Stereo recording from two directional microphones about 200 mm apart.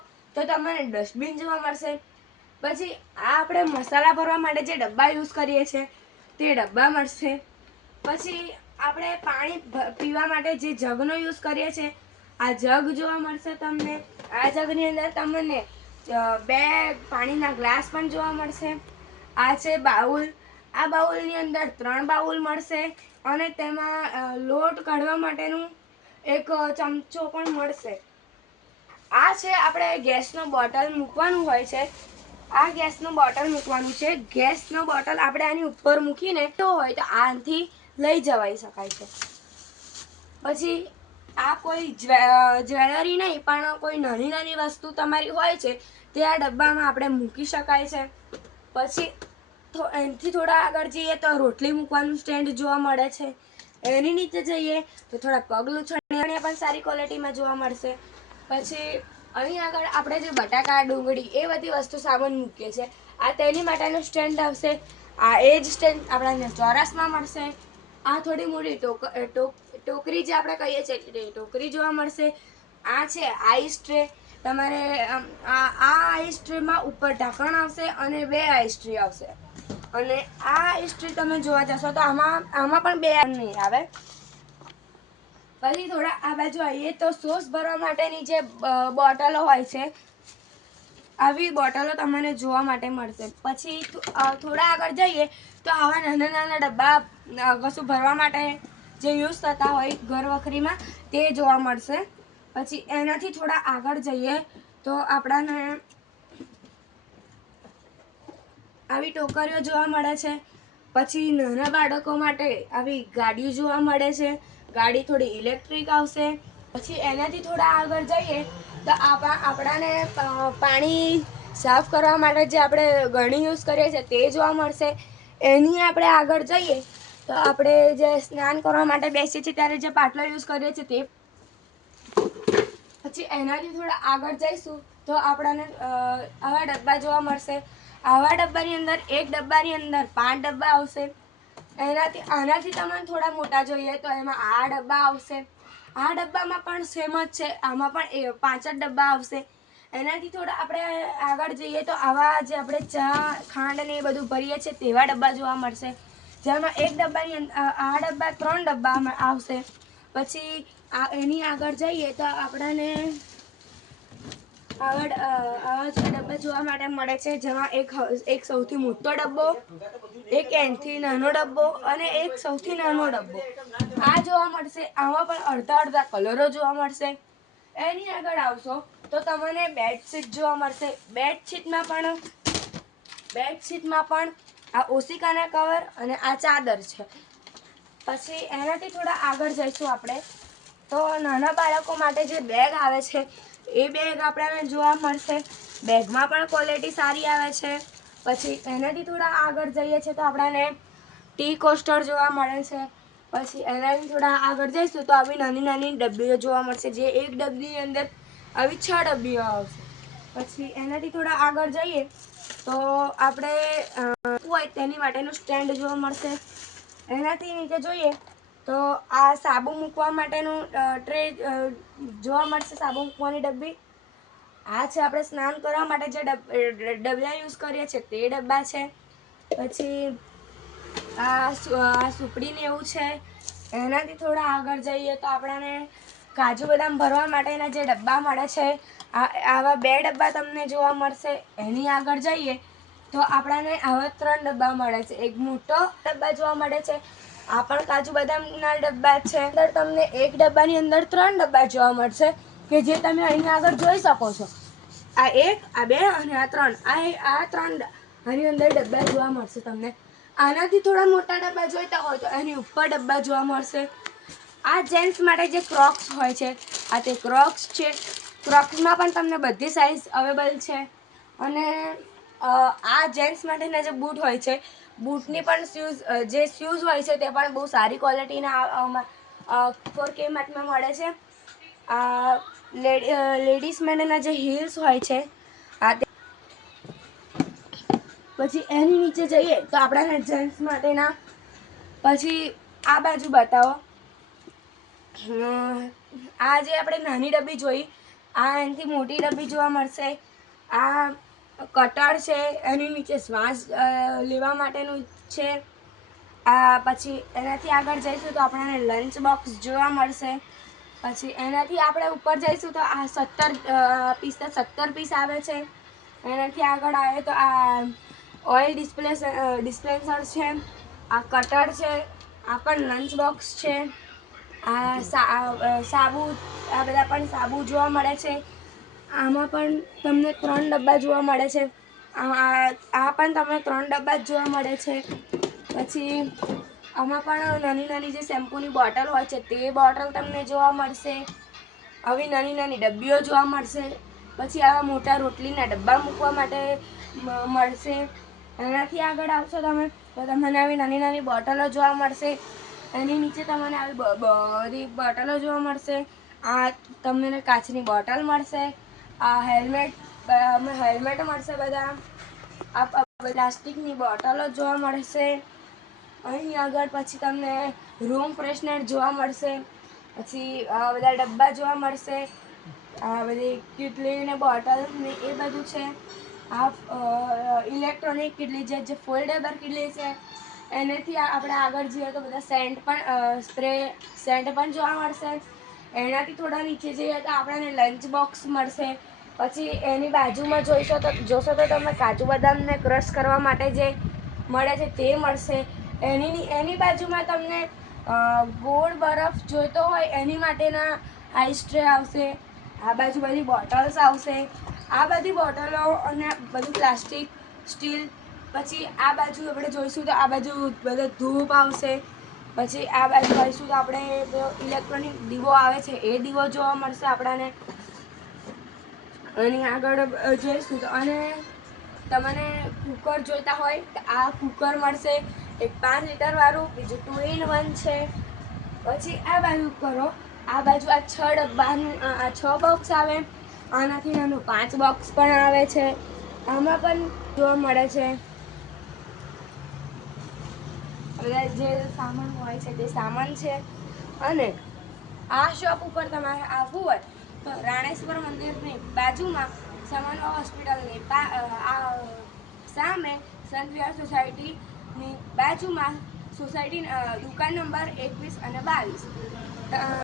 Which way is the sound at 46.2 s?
5° right (ahead or behind).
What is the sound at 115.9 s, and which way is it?
Speech, 25° right (ahead or behind).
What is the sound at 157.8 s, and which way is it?
A woman's voice, centre (ahead or behind).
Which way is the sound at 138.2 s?
Centre (ahead or behind).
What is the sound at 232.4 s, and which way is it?
A woman's voice, 10° right (ahead or behind).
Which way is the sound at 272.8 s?
Centre (ahead or behind).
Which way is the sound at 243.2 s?
5° right (ahead or behind).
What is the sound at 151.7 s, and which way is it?
A woman's voice, centre (ahead or behind).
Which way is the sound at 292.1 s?
Centre (ahead or behind).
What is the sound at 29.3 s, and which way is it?
A woman's voice, 20° right (ahead or behind).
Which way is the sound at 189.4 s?
5° right (ahead or behind).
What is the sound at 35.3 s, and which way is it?
Speech, 10° right (ahead or behind).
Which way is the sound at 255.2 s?
Centre (ahead or behind).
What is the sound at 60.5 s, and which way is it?
A woman's voice, 10° left (ahead or behind).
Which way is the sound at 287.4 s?
5° left (ahead or behind).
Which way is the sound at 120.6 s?
20° left (ahead or behind).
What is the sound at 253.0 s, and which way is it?
A woman's voice, 15° left (ahead or behind).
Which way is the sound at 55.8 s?
10° right (ahead or behind).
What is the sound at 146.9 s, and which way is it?
A woman's voice, 5° right (ahead or behind).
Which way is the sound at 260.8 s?
5° right (ahead or behind).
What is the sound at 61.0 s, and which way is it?
A woman's voice, 20° left (ahead or behind).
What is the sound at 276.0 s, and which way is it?
A woman's voice, 5° right (ahead or behind).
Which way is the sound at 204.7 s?
10° right (ahead or behind).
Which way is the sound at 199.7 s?
10° right (ahead or behind).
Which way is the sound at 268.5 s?
10° right (ahead or behind).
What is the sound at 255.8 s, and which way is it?
A woman's voice, 10° right (ahead or behind).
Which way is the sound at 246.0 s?
Centre (ahead or behind).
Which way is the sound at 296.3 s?
10° right (ahead or behind).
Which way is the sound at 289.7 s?
15° right (ahead or behind).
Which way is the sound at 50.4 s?
5° right (ahead or behind).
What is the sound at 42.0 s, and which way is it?
Speech, centre (ahead or behind).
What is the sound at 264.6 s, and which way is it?
A woman's voice, 5° right (ahead or behind).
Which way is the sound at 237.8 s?
5° right (ahead or behind).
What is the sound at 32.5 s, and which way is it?
Speech, 10° right (ahead or behind).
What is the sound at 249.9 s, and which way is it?
A woman's voice, 10° left (ahead or behind).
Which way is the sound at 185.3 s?
Centre (ahead or behind).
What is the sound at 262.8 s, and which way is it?
A woman's voice, centre (ahead or behind).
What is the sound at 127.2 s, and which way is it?
Speech, 20° left (ahead or behind).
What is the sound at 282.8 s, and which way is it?
Speech, 5° left (ahead or behind).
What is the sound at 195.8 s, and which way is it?
A woman's voice, centre (ahead or behind).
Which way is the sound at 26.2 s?
15° right (ahead or behind).